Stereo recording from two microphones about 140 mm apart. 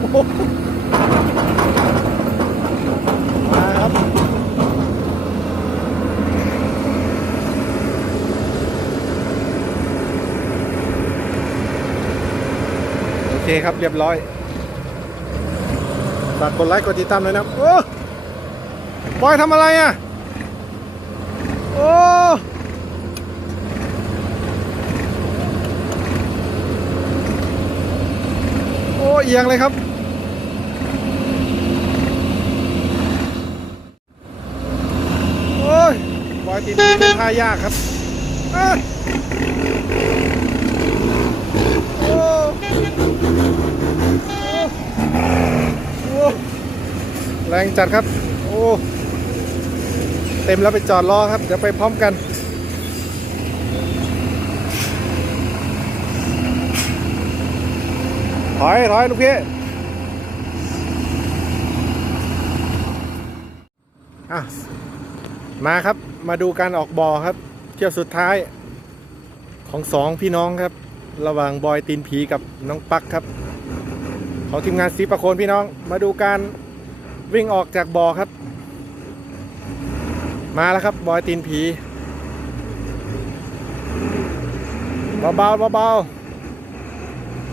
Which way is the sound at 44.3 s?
Centre (ahead or behind).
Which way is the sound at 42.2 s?
5° right (ahead or behind).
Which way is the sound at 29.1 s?
5° right (ahead or behind).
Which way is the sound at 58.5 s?
15° right (ahead or behind).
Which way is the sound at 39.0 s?
20° left (ahead or behind).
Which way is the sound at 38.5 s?
Centre (ahead or behind).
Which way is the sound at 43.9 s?
50° left (ahead or behind).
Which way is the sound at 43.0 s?
45° left (ahead or behind).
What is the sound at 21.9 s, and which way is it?
Vehicle, 10° right (ahead or behind).